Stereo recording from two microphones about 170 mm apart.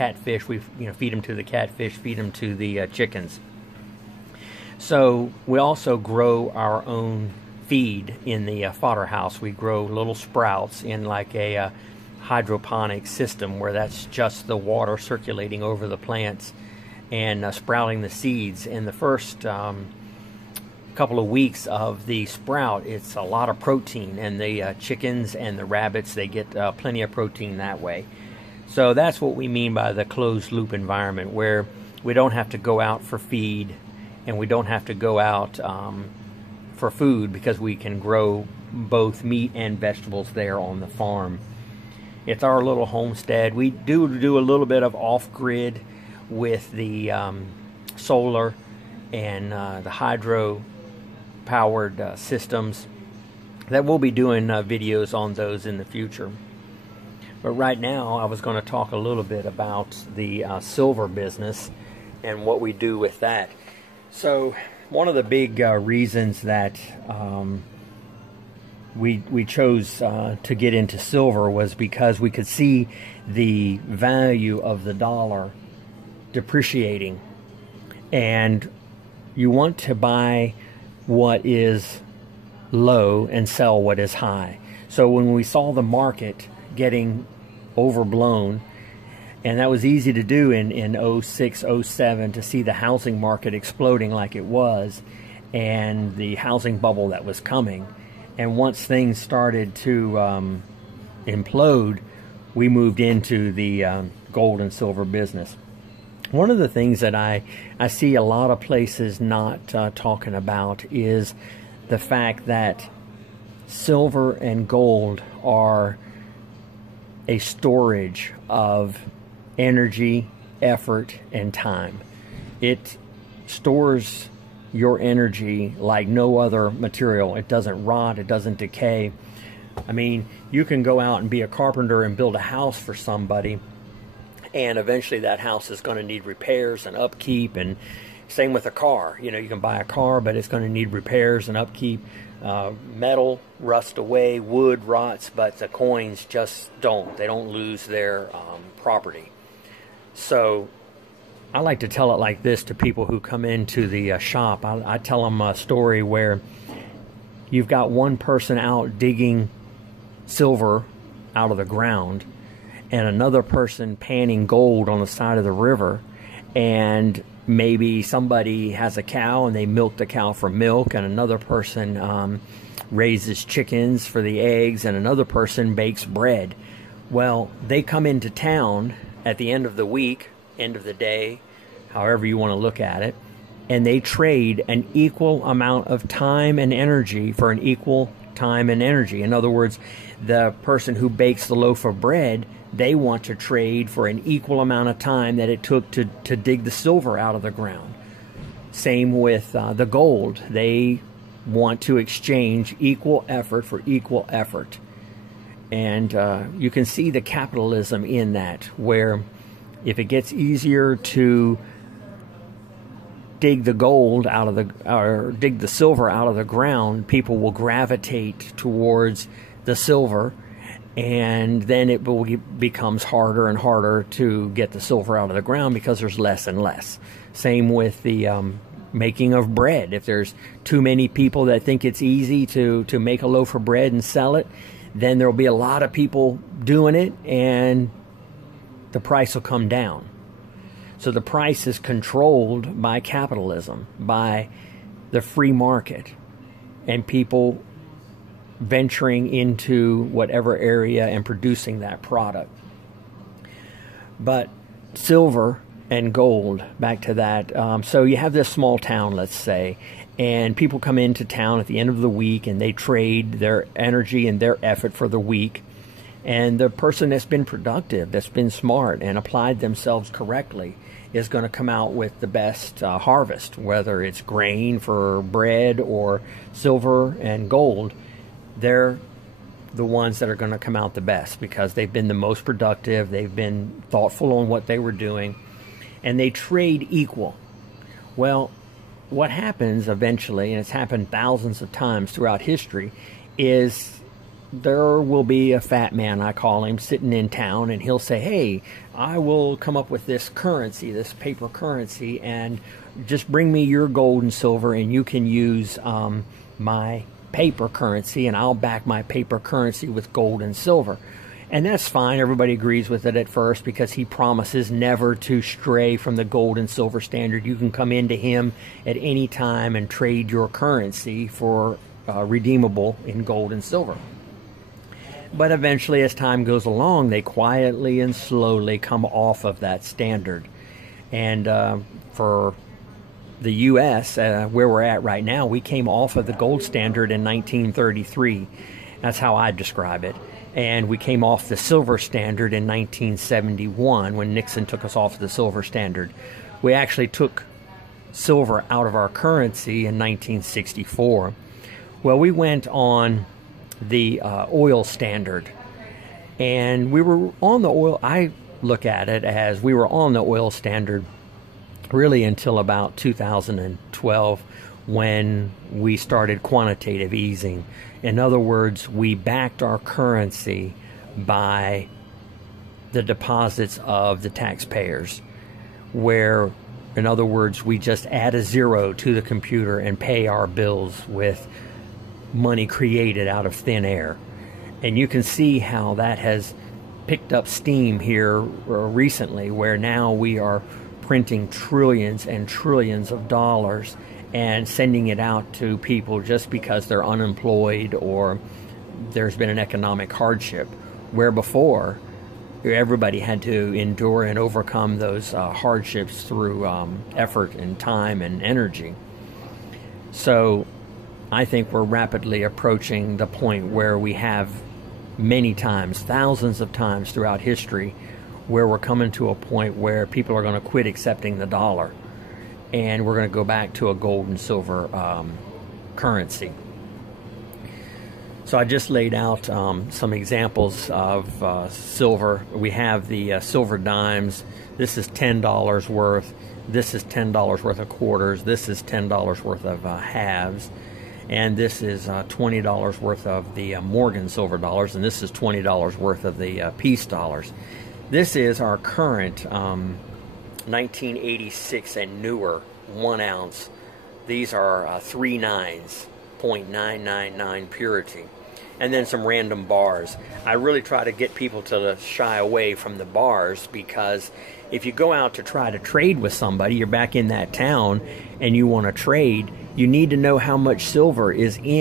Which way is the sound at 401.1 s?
55° right (ahead or behind).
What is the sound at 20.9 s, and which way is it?
Speech, centre (ahead or behind).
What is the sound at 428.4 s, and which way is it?
Speech, 60° right (ahead or behind).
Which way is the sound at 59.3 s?
25° right (ahead or behind).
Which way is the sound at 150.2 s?
55° right (ahead or behind).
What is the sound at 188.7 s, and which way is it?
Speech, 60° right (ahead or behind).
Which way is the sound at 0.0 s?
Centre (ahead or behind).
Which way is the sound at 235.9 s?
60° right (ahead or behind).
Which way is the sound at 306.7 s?
50° right (ahead or behind).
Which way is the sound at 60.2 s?
10° right (ahead or behind).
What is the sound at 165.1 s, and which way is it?
Speech, 55° right (ahead or behind).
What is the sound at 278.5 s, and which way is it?
Speech, 55° right (ahead or behind).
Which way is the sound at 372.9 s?
55° right (ahead or behind).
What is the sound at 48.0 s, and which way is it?
Speech, centre (ahead or behind).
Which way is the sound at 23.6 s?
Centre (ahead or behind).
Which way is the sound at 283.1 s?
50° right (ahead or behind).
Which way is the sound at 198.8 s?
55° right (ahead or behind).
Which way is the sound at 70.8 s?
50° right (ahead or behind).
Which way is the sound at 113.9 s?
55° right (ahead or behind).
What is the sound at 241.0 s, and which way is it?
Speech, 55° right (ahead or behind).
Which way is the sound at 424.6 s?
60° right (ahead or behind).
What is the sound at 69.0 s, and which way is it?
Speech, 50° right (ahead or behind).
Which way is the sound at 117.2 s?
55° right (ahead or behind).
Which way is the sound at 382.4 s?
60° right (ahead or behind).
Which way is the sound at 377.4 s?
60° right (ahead or behind).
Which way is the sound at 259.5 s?
50° right (ahead or behind).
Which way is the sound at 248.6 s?
50° right (ahead or behind).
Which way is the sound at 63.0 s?
40° right (ahead or behind).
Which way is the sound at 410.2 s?
55° right (ahead or behind).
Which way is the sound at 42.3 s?
5° right (ahead or behind).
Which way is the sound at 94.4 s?
55° right (ahead or behind).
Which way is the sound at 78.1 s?
60° right (ahead or behind).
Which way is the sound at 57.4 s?
10° left (ahead or behind).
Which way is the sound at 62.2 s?
15° right (ahead or behind).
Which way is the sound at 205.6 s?
55° right (ahead or behind).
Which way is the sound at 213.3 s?
60° right (ahead or behind).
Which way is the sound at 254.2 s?
60° right (ahead or behind).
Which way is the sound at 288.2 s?
60° right (ahead or behind).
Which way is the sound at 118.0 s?
55° right (ahead or behind).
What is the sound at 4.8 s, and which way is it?
Speech, 5° right (ahead or behind).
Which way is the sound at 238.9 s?
60° right (ahead or behind).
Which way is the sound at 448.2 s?
60° right (ahead or behind).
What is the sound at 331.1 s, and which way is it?
Speech, 55° right (ahead or behind).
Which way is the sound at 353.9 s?
55° right (ahead or behind).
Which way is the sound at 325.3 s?
60° right (ahead or behind).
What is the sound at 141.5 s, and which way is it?
Speech, 50° right (ahead or behind).